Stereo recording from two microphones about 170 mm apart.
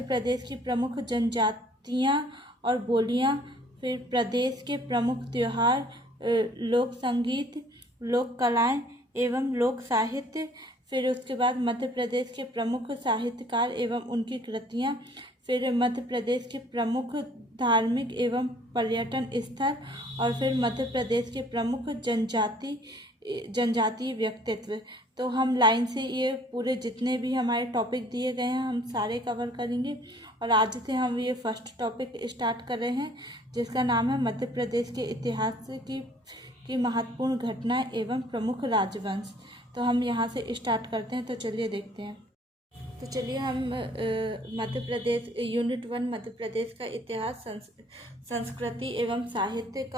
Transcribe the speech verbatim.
प्रदेश की प्रमुख जनजातियाँ और बोलियाँ, फिर प्रदेश के प्रमुख त्यौहार, लोक संगीत, लोक कलाएँ एवं लोक साहित्य, फिर उसके बाद मध्य प्रदेश के प्रमुख साहित्यकार एवं उनकी कृतियाँ, फिर मध्य प्रदेश के प्रमुख धार्मिक एवं पर्यटन स्थल, और फिर मध्य प्रदेश के प्रमुख जनजाति जनजातीय व्यक्तित्व। तो हम लाइन से ये पूरे जितने भी हमारे टॉपिक दिए गए हैं हम सारे कवर करेंगे। और आज से हम ये फर्स्ट टॉपिक स्टार्ट कर रहे हैं जिसका नाम है मध्य प्रदेश के इतिहास की की महत्वपूर्ण घटनाएं एवं प्रमुख राजवंश। तो हम यहाँ से स्टार्ट करते हैं। तो चलिए देखते हैं। तो चलिए हम मध्य प्रदेश यूनिट वन मध्य प्रदेश का इतिहास, संस, संस्कृति एवं साहित्य का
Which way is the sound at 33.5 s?
25° right (ahead or behind).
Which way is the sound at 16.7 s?
25° right (ahead or behind).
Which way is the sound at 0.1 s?
25° right (ahead or behind).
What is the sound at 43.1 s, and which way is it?
A woman's voice, 25° right (ahead or behind).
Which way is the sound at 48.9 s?
30° right (ahead or behind).